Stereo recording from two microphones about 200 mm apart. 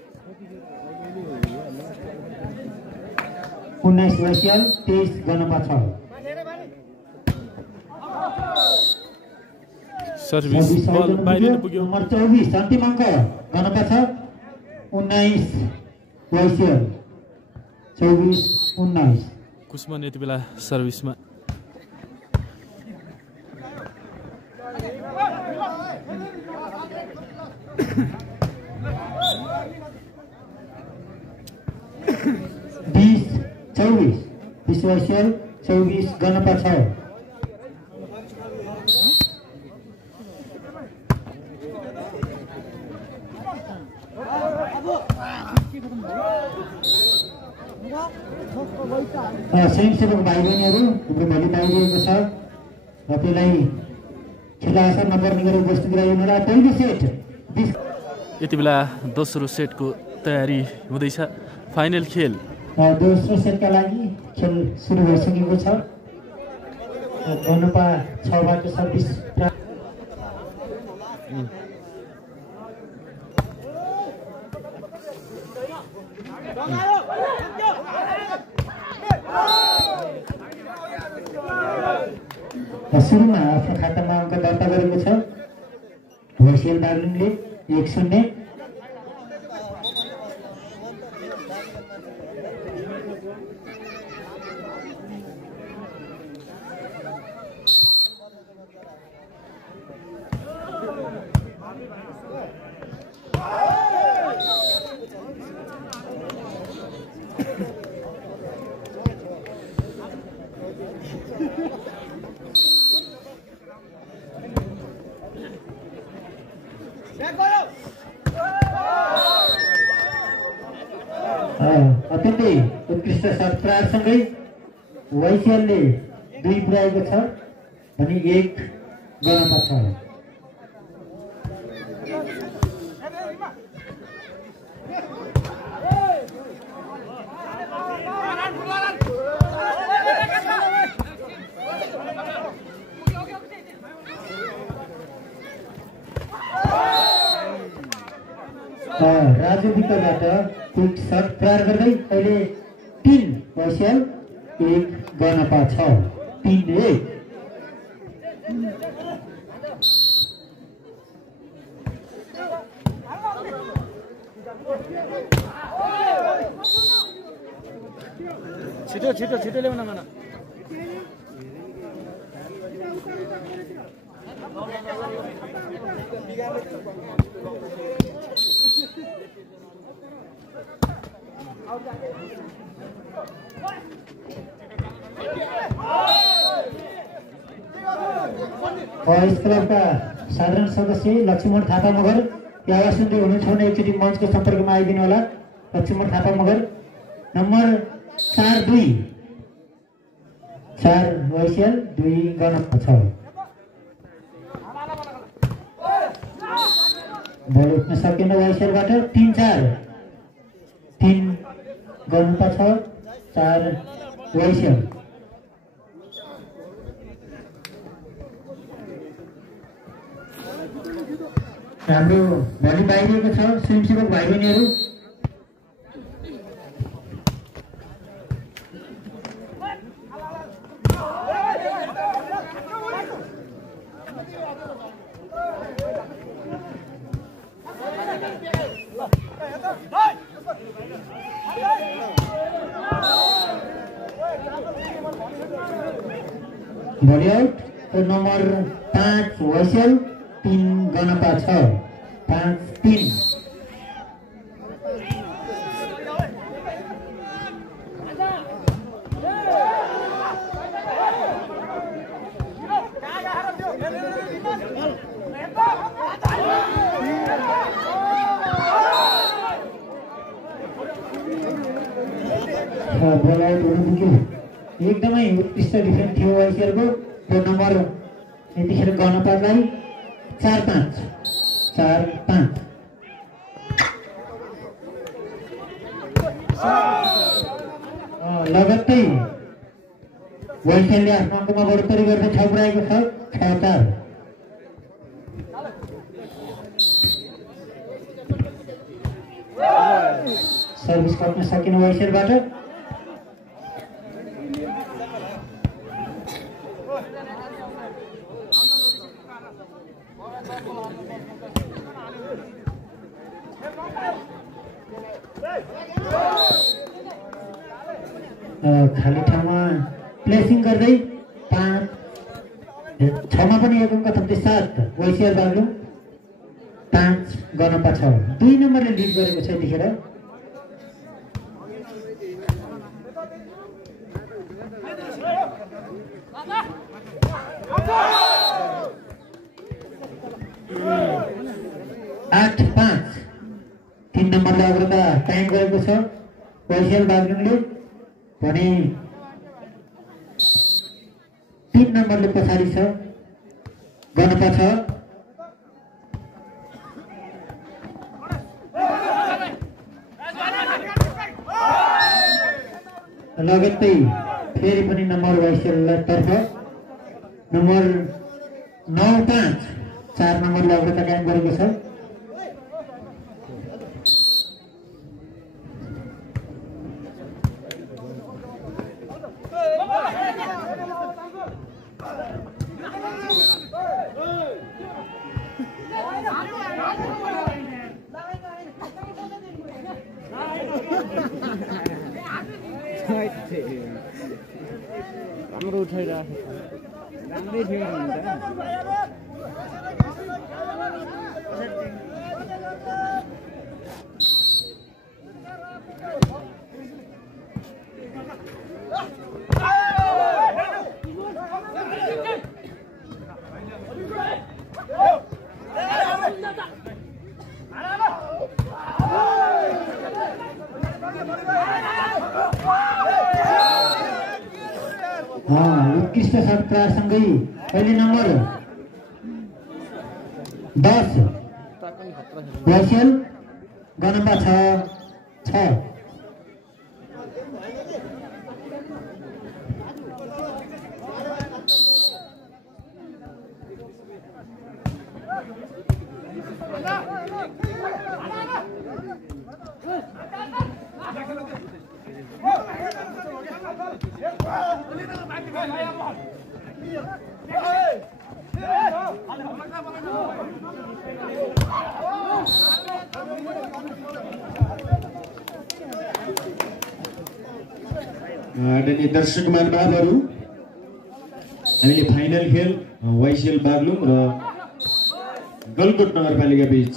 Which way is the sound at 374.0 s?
15° right (ahead or behind).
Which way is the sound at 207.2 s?
40° left (ahead or behind).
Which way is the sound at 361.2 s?
Centre (ahead or behind).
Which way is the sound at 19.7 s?
30° left (ahead or behind).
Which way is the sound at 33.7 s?
40° left (ahead or behind).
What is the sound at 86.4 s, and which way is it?
Speech, 40° left (ahead or behind).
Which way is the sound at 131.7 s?
65° right (ahead or behind).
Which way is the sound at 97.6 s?
15° right (ahead or behind).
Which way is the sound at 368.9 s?
45° left (ahead or behind).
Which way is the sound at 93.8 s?
60° right (ahead or behind).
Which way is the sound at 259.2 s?
40° left (ahead or behind).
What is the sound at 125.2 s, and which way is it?
Speech, 40° left (ahead or behind).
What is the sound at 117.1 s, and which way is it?
Chatter, 40° left (ahead or behind).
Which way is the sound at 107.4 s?
40° left (ahead or behind).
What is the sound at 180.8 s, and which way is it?
Speech, 20° left (ahead or behind).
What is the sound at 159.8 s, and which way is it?
Whistle, 15° right (ahead or behind).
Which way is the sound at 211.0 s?
45° left (ahead or behind).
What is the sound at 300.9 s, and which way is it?
A man's voice, 45° left (ahead or behind).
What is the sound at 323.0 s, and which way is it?
A man's voice, 45° left (ahead or behind).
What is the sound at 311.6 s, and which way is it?
Speech, 40° right (ahead or behind).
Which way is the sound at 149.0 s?
40° left (ahead or behind).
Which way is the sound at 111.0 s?
40° left (ahead or behind).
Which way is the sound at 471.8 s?
40° left (ahead or behind).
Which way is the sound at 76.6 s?
35° left (ahead or behind).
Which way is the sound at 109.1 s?
25° right (ahead or behind).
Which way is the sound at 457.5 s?
15° left (ahead or behind).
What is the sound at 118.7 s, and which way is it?
Basketball bounce, 10° right (ahead or behind).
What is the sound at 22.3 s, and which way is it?
Basketball bounce, 10° left (ahead or behind).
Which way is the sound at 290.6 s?
45° left (ahead or behind).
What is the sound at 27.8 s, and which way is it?
Speech, 45° left (ahead or behind).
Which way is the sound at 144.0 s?
65° right (ahead or behind).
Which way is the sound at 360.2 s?
5° left (ahead or behind).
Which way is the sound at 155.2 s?
40° left (ahead or behind).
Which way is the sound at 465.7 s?
35° left (ahead or behind).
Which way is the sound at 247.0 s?
45° left (ahead or behind).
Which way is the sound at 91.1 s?
65° right (ahead or behind).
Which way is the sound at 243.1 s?
15° right (ahead or behind).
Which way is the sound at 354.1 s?
45° left (ahead or behind).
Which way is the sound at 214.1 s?
35° left (ahead or behind).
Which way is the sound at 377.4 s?
15° right (ahead or behind).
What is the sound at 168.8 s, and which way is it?
Speech, 20° right (ahead or behind).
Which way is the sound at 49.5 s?
40° left (ahead or behind).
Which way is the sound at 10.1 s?
35° left (ahead or behind).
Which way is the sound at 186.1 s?
15° right (ahead or behind).